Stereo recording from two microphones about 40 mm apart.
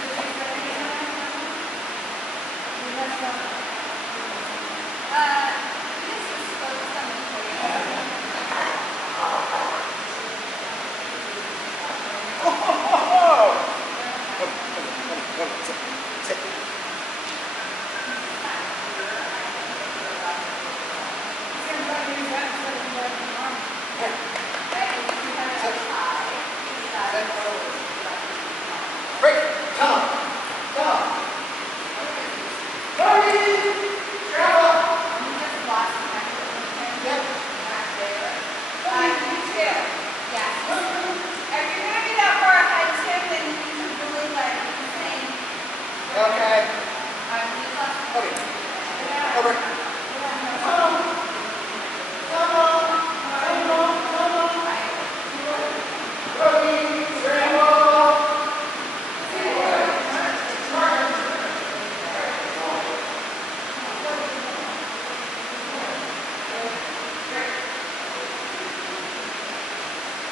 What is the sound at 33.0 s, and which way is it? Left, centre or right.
Choir, centre.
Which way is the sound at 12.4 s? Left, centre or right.
Centre.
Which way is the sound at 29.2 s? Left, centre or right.
Centre.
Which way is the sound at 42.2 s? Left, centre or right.
Right.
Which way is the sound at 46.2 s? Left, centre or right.
Centre.